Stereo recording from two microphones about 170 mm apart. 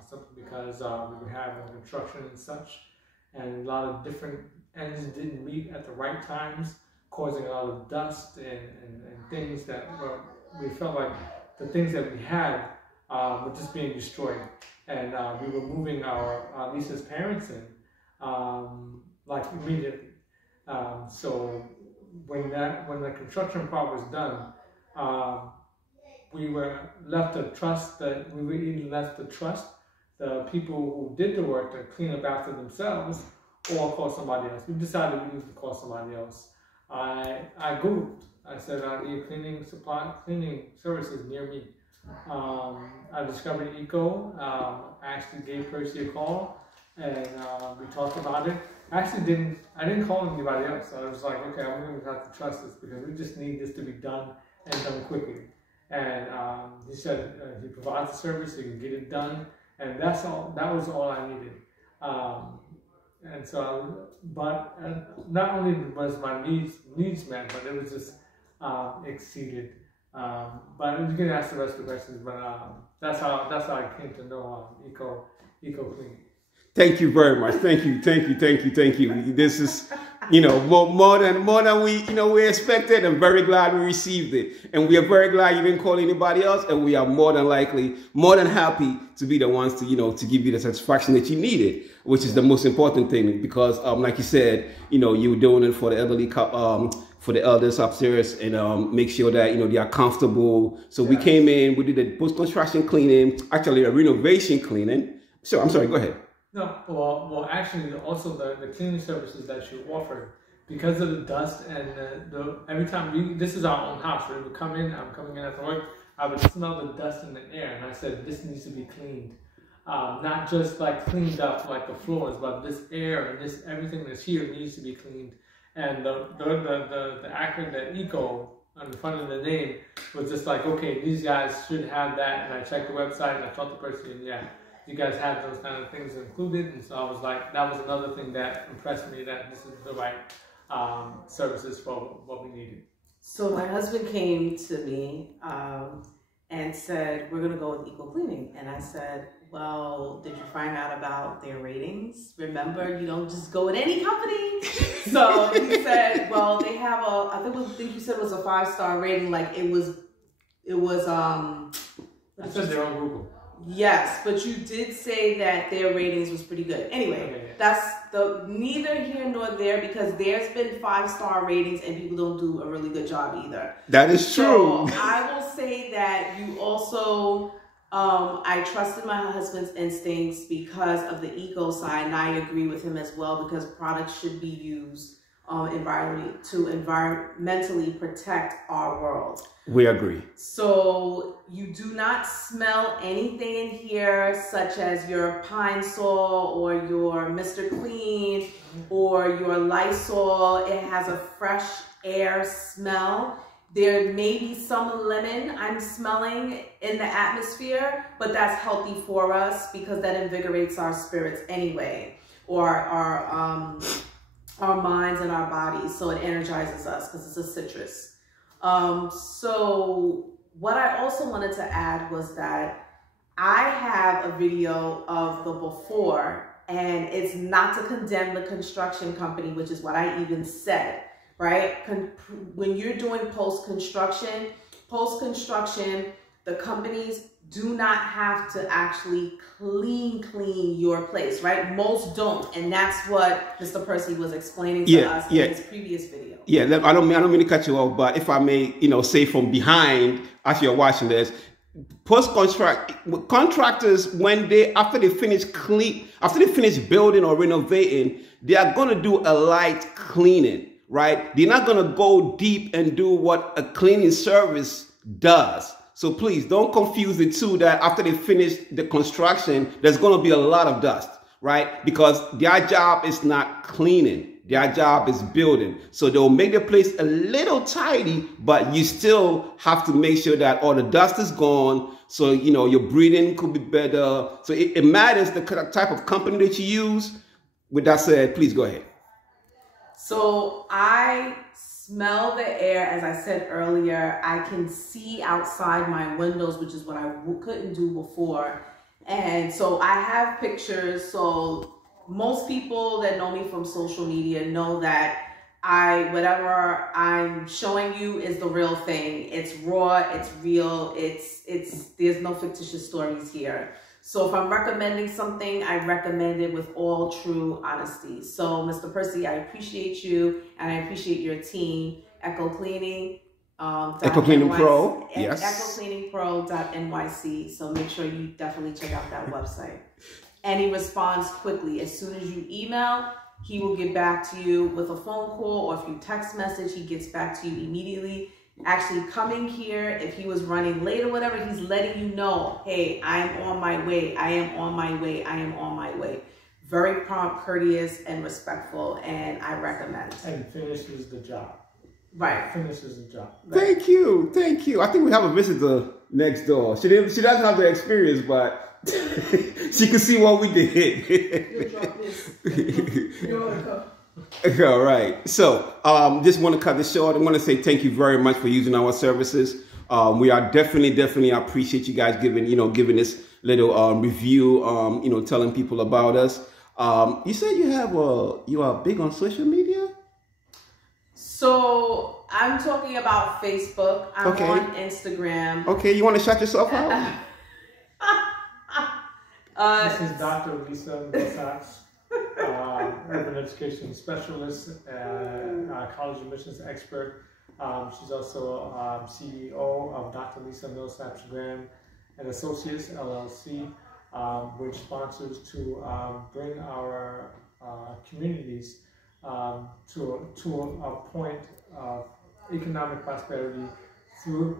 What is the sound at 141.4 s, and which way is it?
A man's voice, 15° left (ahead or behind).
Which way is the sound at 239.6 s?
5° right (ahead or behind).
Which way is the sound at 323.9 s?
Centre (ahead or behind).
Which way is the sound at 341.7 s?
5° right (ahead or behind).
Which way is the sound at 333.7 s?
5° right (ahead or behind).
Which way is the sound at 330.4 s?
5° right (ahead or behind).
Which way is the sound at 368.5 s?
Centre (ahead or behind).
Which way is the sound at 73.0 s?
10° left (ahead or behind).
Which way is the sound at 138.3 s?
10° left (ahead or behind).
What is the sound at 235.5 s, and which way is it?
A man's voice, centre (ahead or behind).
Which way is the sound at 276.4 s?
Centre (ahead or behind).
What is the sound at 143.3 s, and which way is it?
A woman's voice, 10° right (ahead or behind).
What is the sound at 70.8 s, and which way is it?
A man's voice, 15° left (ahead or behind).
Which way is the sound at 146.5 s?
Centre (ahead or behind).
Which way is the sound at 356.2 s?
15° left (ahead or behind).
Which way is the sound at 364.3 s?
5° left (ahead or behind).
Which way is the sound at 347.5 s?
5° right (ahead or behind).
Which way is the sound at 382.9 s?
5° right (ahead or behind).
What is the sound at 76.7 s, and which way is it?
A man's voice, centre (ahead or behind).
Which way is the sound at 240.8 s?
5° right (ahead or behind).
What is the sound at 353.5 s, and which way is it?
A man's voice, 5° left (ahead or behind).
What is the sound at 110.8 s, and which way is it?
A man's voice, 10° left (ahead or behind).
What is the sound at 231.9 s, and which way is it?
A man's voice, 5° right (ahead or behind).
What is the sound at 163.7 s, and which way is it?
Speech, centre (ahead or behind).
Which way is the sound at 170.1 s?
5° right (ahead or behind).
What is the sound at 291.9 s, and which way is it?
A woman's voice, 5° right (ahead or behind).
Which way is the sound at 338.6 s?
Centre (ahead or behind).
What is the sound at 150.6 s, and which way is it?
Speech, centre (ahead or behind).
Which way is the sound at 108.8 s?
10° left (ahead or behind).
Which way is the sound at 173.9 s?
Centre (ahead or behind).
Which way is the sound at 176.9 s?
5° right (ahead or behind).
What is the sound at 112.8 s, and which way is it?
A man's voice, 10° left (ahead or behind).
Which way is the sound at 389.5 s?
5° right (ahead or behind).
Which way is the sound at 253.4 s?
Centre (ahead or behind).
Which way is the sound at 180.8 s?
5° right (ahead or behind).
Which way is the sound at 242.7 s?
Centre (ahead or behind).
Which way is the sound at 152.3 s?
5° right (ahead or behind).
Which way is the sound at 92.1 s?
Centre (ahead or behind).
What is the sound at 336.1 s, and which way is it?
Speech, 5° right (ahead or behind).